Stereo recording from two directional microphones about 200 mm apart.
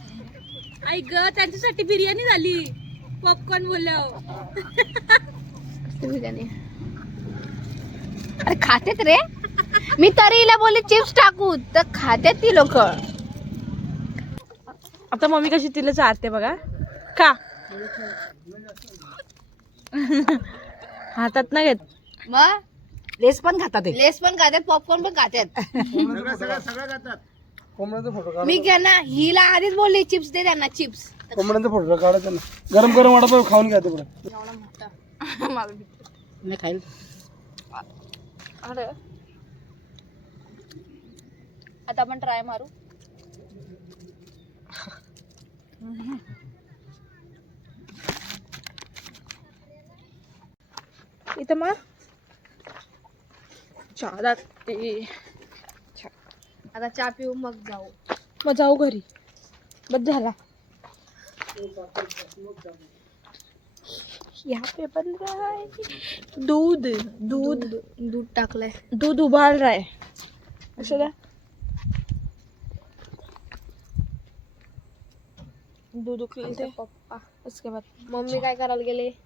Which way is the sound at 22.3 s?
45° right (ahead or behind).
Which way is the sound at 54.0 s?
Centre (ahead or behind).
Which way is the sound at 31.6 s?
15° right (ahead or behind).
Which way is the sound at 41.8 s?
30° right (ahead or behind).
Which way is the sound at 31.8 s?
25° right (ahead or behind).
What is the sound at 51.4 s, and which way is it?
Speech, centre (ahead or behind).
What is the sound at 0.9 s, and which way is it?
Speech, 60° right (ahead or behind).